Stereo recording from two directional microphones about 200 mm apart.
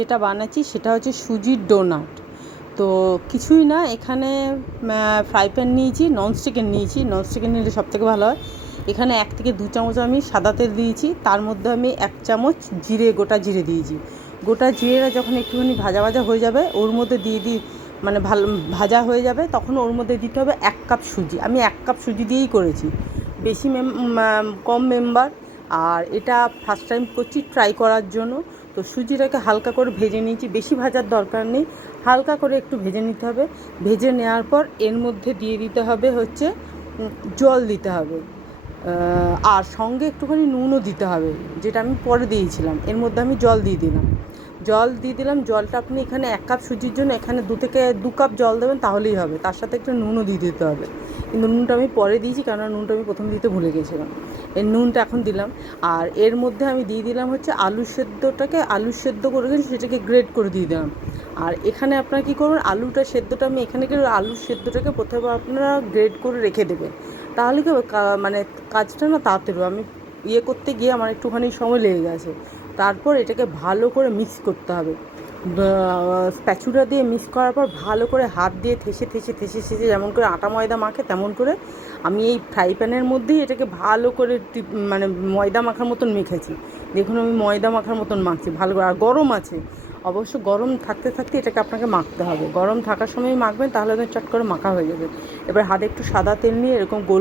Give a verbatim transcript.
যেটা বানাচ্ছি সেটা হচ্ছে সুজির ডোনাট। তো কিছুই না, এখানে ফ্রাই প্যান নিয়েছি, ননস্টিকের নিয়েছি, ননস্টিকের নিলে সবথেকে ভালো হয়। এখানে এক থেকে দু চামচ আমি সাদা তেল দিয়েছি, তার মধ্যে আমি এক চামচ জিরে, গোটা জিরে দিয়েছি। গোটা জিরেটা যখন একটুখানি ভাজা ভাজা হয়ে যাবে ওর মধ্যে দিয়ে দিই, মানে ভালো ভাজা হয়ে যাবে তখন ওর মধ্যে দিতে হবে এক কাপ সুজি। আমি এক কাপ সুজি দিয়েই করেছি, বেশি মেম কম মেম্বার, আর এটা ফার্স্ট টাইম করছি ট্রাই করার জন্য। তো সুজিটাকে হালকা করে ভেজে নিয়েছি, বেশি ভাজার দরকার নেই, হালকা করে একটু ভেজে নিতে হবে। ভেজে নেওয়ার পর এর মধ্যে দিয়ে দিতে হবে হচ্ছে জল দিতে হবে, আর সঙ্গে একটুখানি নুনও দিতে হবে, যেটা আমি পরে দিয়েছিলাম। এর মধ্যে আমি জল দিয়ে দিলাম, জল দিয়ে দিলাম জলটা আপনি এখানে এক কাপ সুজির জন্য এখানে দু থেকে দু কাপ জল দেবেন তাহলেই হবে, তার সাথে একটু নুনও দিয়ে দিতে হবে। কিন্তু নুনটা আমি পরে দিয়েছি, কারণ নুনটা আমি প্রথম দিতে ভুলে গেছিলাম। এর নুনটা এখন দিলাম, আর এর মধ্যে আমি দিয়ে দিলাম হচ্ছে আলু সেদ্ধটাকে, আলু সেদ্ধ করে সেটাকে গ্রেট করে দিয়ে দিলাম। আর এখানে আপনারা কী করবেন, আলুটা সেদ্ধটা আমি এখানে আলু সেদ্ধটাকে প্রথমে আপনারা গ্রেট করে রেখে দেবেন, তাহলে কি মানে কাজটা না তাড়াতাড়ি, আমি ইয়ে করতে গিয়ে আমার একটুখানি সময় লেগে গেছে। তারপর এটাকে ভালো করে মিক্স করতে হবে, স্প্যাচুলা দিয়ে মিক্স করার পর ভালো করে হাত দিয়ে থেসে থেসে থেসে থেসে যেমন করে আটা ময়দা মাখে তেমন করে আমি এই ফ্রাই প্যানের মধ্যেই এটাকে ভালো করে মানে ময়দা মাখার মতন মেখেছি। দেখুন আমি ময়দা মাখার মতন মাখছি ভালো করে, আর গরম আছে, অবশ্য গরম থাকতে থাকতে এটাকে আপনাকে মাখতে হবে, গরম থাকার সময় মাখবেন তাহলে চট করে মাখা হয়ে যাবে। এবার হাতে একটু সাদা তেল নিয়ে এরকম গোল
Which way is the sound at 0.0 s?
20° right (ahead or behind).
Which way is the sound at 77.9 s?
15° right (ahead or behind).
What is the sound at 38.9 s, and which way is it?
Speech, 20° right (ahead or behind).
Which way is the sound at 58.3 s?
15° right (ahead or behind).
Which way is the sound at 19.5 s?
10° right (ahead or behind).